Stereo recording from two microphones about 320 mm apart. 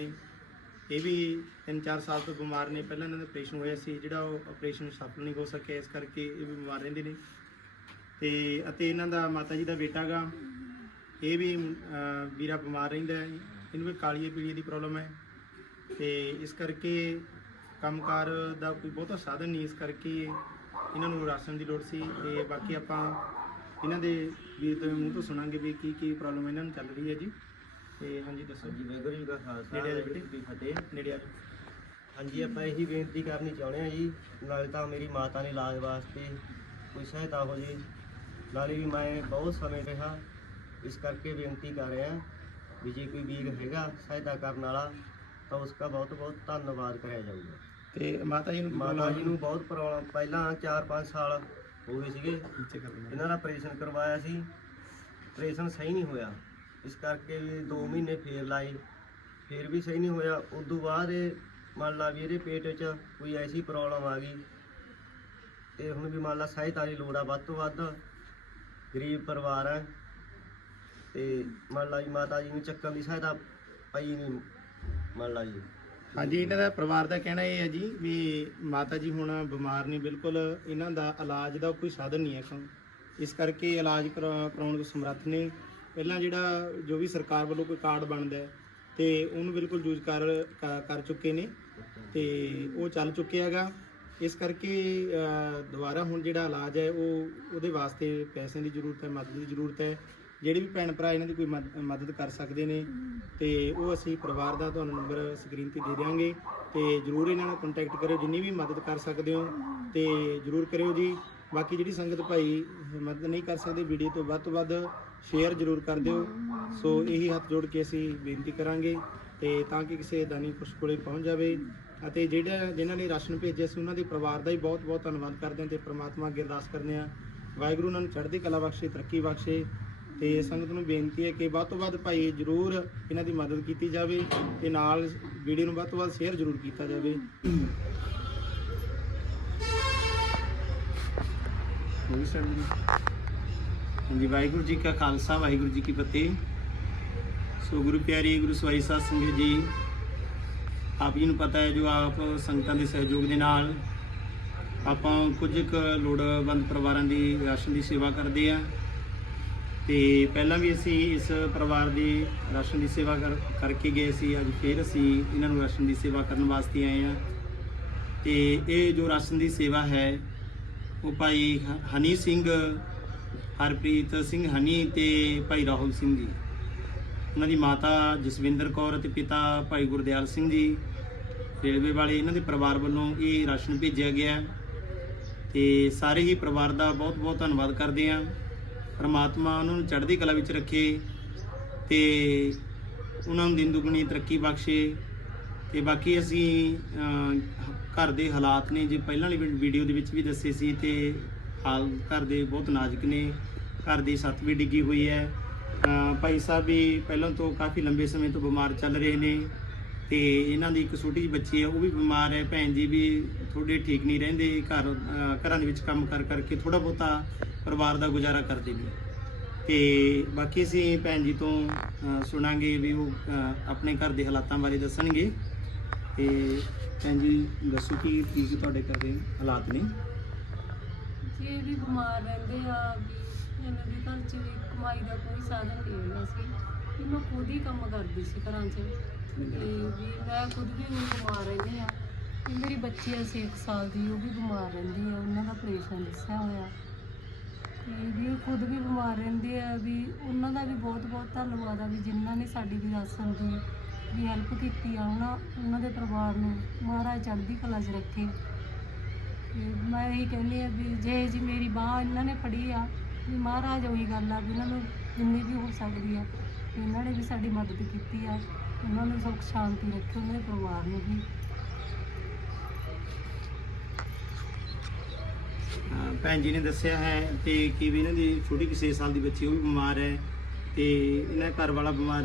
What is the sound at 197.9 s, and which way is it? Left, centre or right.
Speech, centre.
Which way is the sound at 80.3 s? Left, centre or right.
Centre.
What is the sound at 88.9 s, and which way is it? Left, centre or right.
Speech, centre.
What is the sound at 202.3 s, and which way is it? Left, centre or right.
Speech, centre.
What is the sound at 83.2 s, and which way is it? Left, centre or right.
Speech, centre.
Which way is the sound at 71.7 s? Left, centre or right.
Centre.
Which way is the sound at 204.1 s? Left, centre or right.
Centre.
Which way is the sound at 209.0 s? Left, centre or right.
Left.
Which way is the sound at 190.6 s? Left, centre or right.
Centre.